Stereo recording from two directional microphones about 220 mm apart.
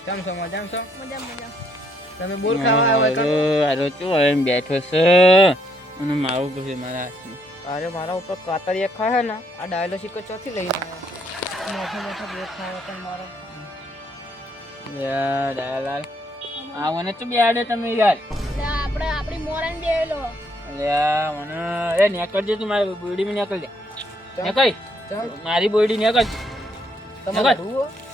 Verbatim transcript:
કેમ છો મજામાં છો? મજા મજા. તમે બોર ખાવા આવ્યા છો? આરો ચો એમ બેઠો છે અને મારું પછી મારા હાથમાં. અરે મારા ઉપર કાતરિયા ખાહે ને આ ડાયલોશિકો ચોથી લઈને આવ્યા. મોટો મોટો બોર ખાવા પણ મારો. યાર ડાયલાલ આવને તો બેડે તમે યાર. આપણે આપણી મોરાન બેલો. યાર મને એ નેકળજે તું મારી બોડી માં નેકળ દે. નેકળ. મારી બોડી નેકળ. તમે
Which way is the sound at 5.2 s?
Centre (ahead or behind).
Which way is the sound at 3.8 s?
25° left (ahead or behind).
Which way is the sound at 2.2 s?
60° left (ahead or behind).